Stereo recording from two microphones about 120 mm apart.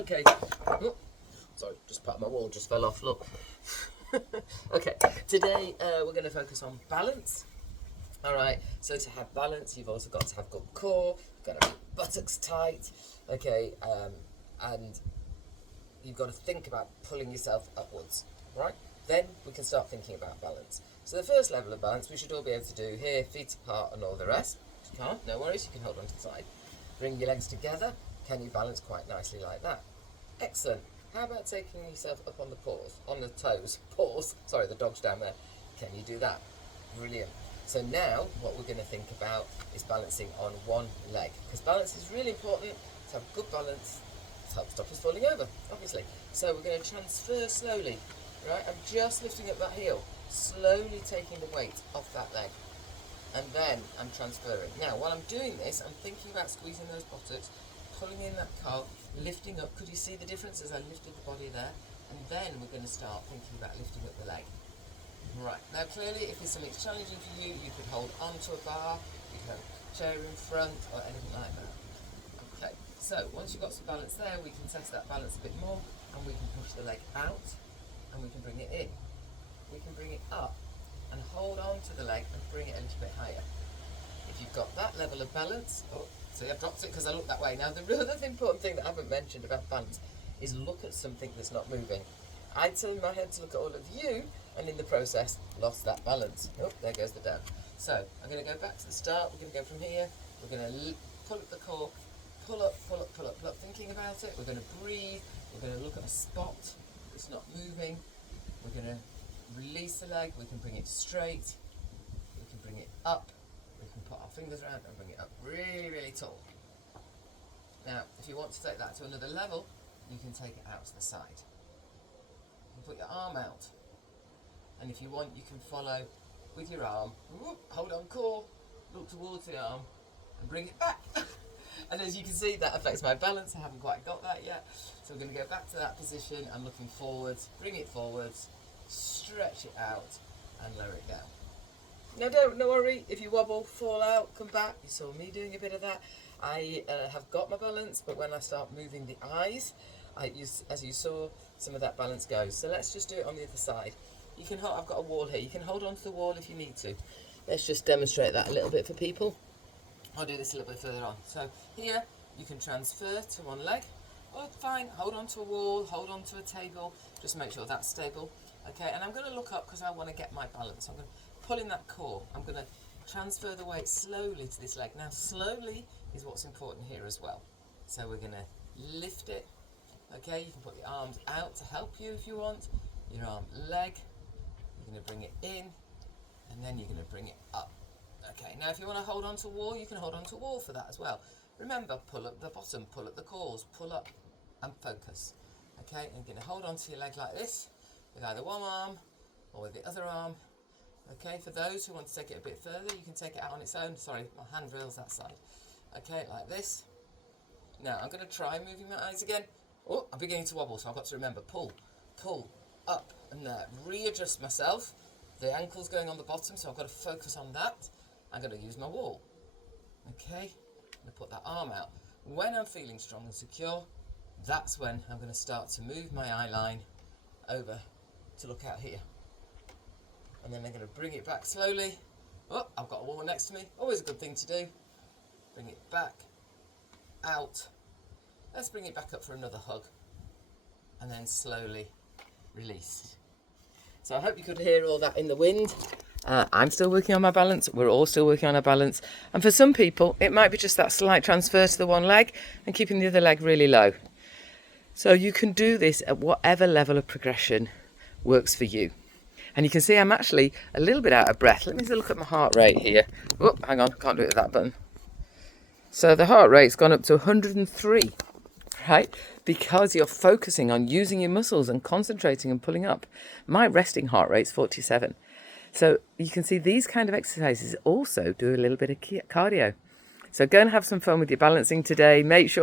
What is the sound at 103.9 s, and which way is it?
Speech, 45° left (ahead or behind).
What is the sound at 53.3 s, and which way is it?
Speech, 40° left (ahead or behind).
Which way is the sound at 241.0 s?
45° left (ahead or behind).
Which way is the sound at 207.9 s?
45° left (ahead or behind).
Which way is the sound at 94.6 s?
45° left (ahead or behind).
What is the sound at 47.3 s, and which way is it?
Speech, 45° left (ahead or behind).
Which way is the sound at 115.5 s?
40° left (ahead or behind).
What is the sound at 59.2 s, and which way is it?
Speech, 45° left (ahead or behind).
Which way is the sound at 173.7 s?
45° left (ahead or behind).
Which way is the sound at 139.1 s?
45° left (ahead or behind).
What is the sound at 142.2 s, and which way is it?
Speech, 45° left (ahead or behind).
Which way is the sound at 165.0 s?
40° left (ahead or behind).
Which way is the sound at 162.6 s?
50° left (ahead or behind).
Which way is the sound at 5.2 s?
45° left (ahead or behind).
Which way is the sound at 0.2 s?
30° right (ahead or behind).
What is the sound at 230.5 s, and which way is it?
Speech, 50° left (ahead or behind).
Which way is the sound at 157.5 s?
90° left.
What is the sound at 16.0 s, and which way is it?
Speech, 45° left (ahead or behind).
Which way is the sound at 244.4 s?
75° left (ahead or behind).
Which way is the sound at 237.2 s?
45° left (ahead or behind).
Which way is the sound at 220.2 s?
45° left (ahead or behind).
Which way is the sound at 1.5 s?
50° left (ahead or behind).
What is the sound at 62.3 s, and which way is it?
Speech, 45° left (ahead or behind).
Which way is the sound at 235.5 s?
45° left (ahead or behind).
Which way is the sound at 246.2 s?
15° left (ahead or behind).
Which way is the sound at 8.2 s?
45° left (ahead or behind).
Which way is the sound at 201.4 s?
45° left (ahead or behind).